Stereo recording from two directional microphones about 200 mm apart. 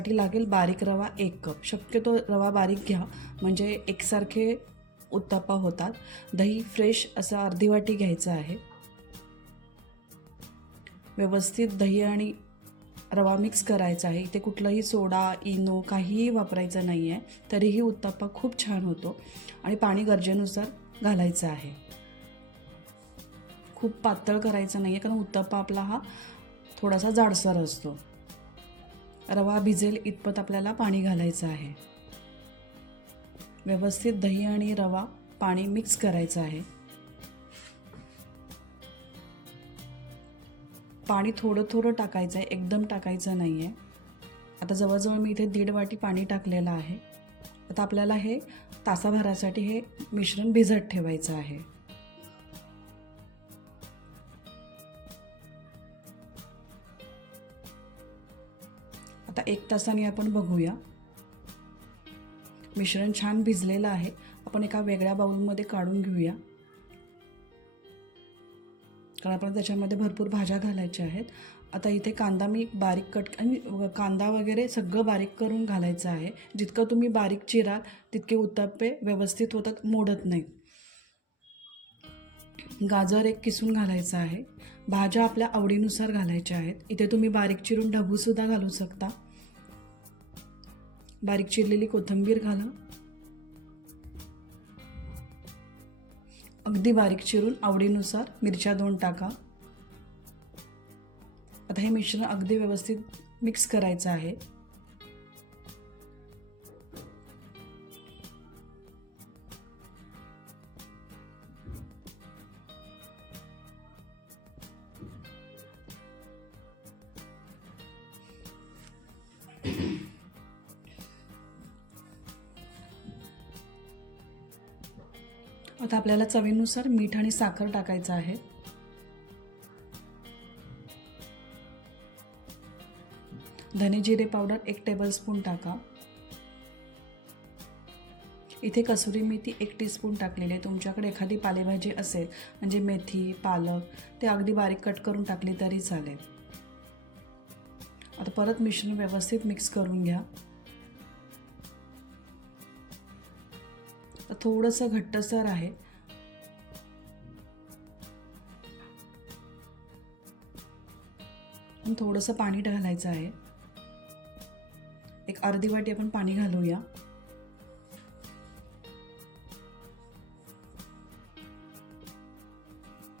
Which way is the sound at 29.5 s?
40° right (ahead or behind).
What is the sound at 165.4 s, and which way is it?
A woman's voice, 45° right (ahead or behind).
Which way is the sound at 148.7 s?
40° right (ahead or behind).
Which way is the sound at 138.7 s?
40° right (ahead or behind).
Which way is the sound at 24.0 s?
40° right (ahead or behind).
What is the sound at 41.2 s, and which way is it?
Speech, 40° right (ahead or behind).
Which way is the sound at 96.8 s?
40° right (ahead or behind).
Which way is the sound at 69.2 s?
40° right (ahead or behind).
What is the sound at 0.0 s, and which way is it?
A woman's voice, 40° right (ahead or behind).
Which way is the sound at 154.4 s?
45° right (ahead or behind).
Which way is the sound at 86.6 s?
45° right (ahead or behind).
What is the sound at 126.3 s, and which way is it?
A woman's voice, 40° right (ahead or behind).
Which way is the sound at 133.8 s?
40° right (ahead or behind).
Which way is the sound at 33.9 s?
40° right (ahead or behind).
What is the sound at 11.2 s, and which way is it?
A woman's voice, 40° right (ahead or behind).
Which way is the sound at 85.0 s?
40° right (ahead or behind).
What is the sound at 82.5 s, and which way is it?
Speech, 40° right (ahead or behind).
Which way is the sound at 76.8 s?
40° right (ahead or behind).